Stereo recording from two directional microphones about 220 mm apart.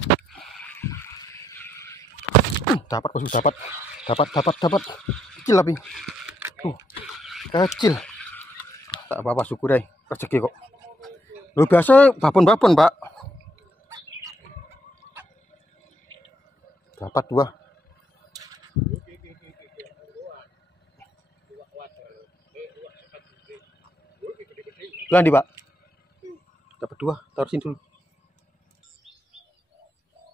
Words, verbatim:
Dapat bosku, dapat, dapat, dapat, dapat. Kecil tapi, tuh, kecil. Tak apa-apa, syukur deh, rezeki kok. Lu biasa babon-babon pak. Dapat dua. Belandi pak. Dapat dua, taruh sini dulu.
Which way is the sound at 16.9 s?
15° left (ahead or behind).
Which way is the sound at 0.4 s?
5° left (ahead or behind).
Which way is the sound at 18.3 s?
15° right (ahead or behind).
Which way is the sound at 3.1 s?
35° left (ahead or behind).